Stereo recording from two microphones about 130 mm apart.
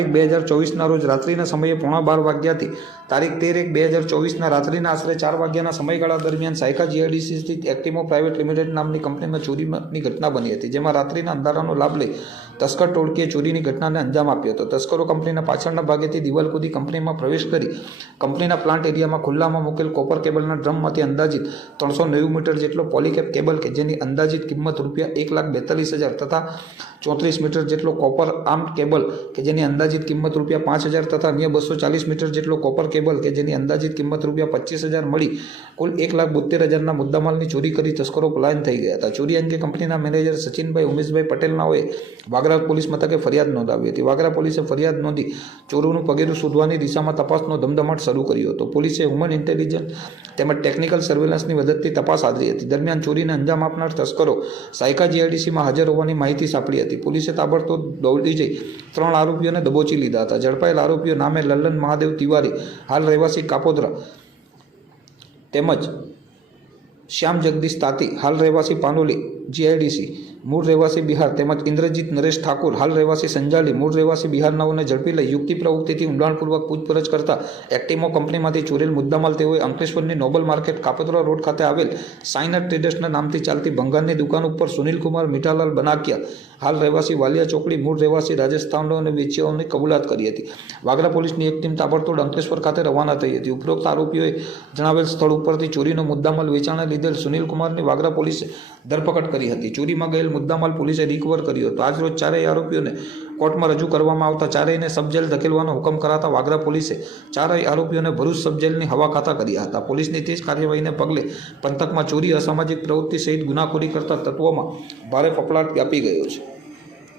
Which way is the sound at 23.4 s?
40° right (ahead or behind).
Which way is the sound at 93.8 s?
40° right (ahead or behind).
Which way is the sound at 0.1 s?
30° right (ahead or behind).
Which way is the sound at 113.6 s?
45° right (ahead or behind).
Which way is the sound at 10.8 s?
35° right (ahead or behind).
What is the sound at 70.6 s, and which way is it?
A man's voice, 35° right (ahead or behind).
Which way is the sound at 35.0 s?
30° right (ahead or behind).